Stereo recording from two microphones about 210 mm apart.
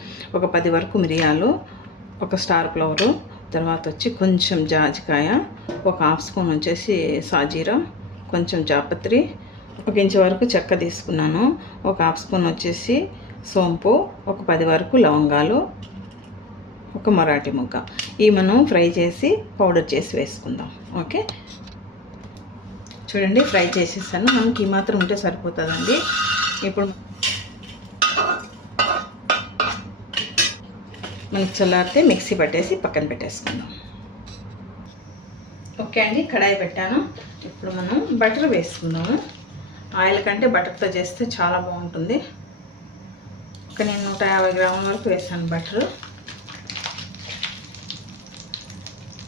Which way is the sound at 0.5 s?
45° left (ahead or behind).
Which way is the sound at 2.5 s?
50° left (ahead or behind).